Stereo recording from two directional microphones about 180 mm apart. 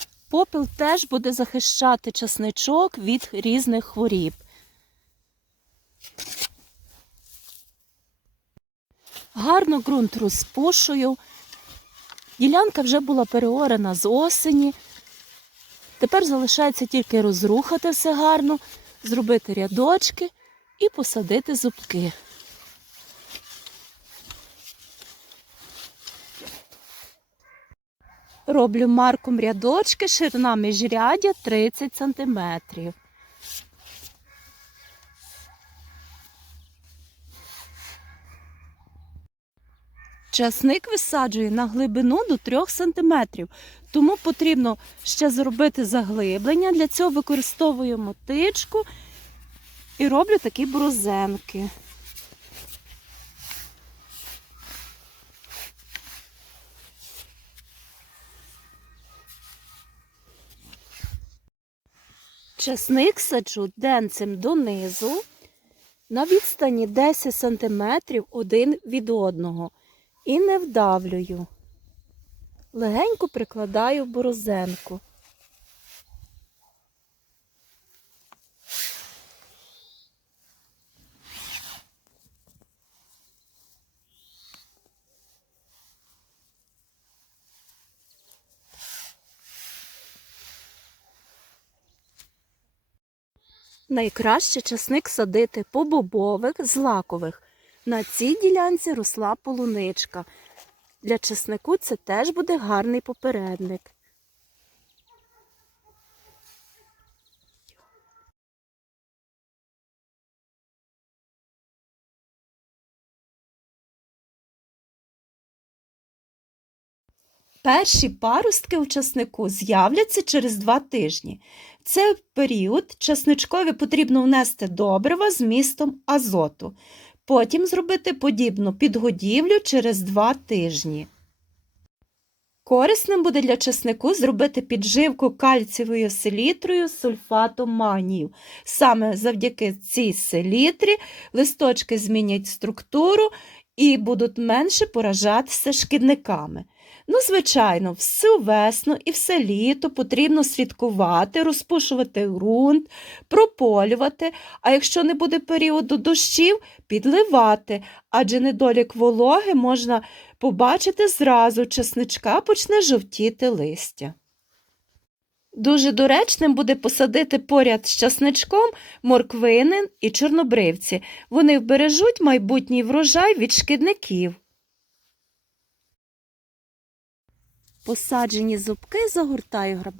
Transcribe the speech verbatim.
Попіл теж буде захищати часничок від різних хворіб. Гарно ґрунт розпушую. Ділянка вже була переорана з осені. Тепер залишається тільки розрухати все гарно, зробити рядочки і посадити зубки. Роблю марком рядочки, ширина міжряддя тридцять сантиметрів. Часник висаджую на глибину до трьох сантиметрів, тому потрібно ще зробити заглиблення. Для цього використовую мотичку і роблю такі борозенки. Часник саджу денцем донизу на відстані десять сантиметрів один від одного. І не вдавлюю. Легенько прикладаю борозенку. Найкраще часник садити по бобових, злакових. На цій ділянці росла полуничка. Для часнику це теж буде гарний попередник. Перші паростки у часнику з'являться через два тижні. В цей період часничкові потрібно внести добрива з вмістом азоту. Потім зробити подібну підгодівлю через два тижні. Корисним буде для часнику зробити підживку кальцієвою селітрою з сульфатом магнію. Саме завдяки цій селітрі листочки змінять структуру і будуть менше поражатися шкідниками. Ну, звичайно, всю весну і все літо потрібно слідкувати, розпушувати ґрунт, прополювати, а якщо не буде періоду дощів, підливати, адже недолік вологи можна побачити зразу, часничка почне жовтіти листя. Дуже доречним буде посадити поряд з часничком морквини і чорнобривці. Вони вбережуть майбутній врожай від шкідників. Посаджені зубки загортаю грабельком.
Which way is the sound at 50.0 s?
5° right (ahead or behind).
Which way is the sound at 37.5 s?
20° right (ahead or behind).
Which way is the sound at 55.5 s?
50° right (ahead or behind).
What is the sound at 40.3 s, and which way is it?
Speech, centre (ahead or behind).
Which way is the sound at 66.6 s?
15° right (ahead or behind).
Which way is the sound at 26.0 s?
20° right (ahead or behind).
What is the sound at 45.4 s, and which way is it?
Speech, 5° right (ahead or behind).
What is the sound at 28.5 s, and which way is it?
Speech, 10° right (ahead or behind).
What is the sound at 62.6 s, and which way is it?
Speech, 10° right (ahead or behind).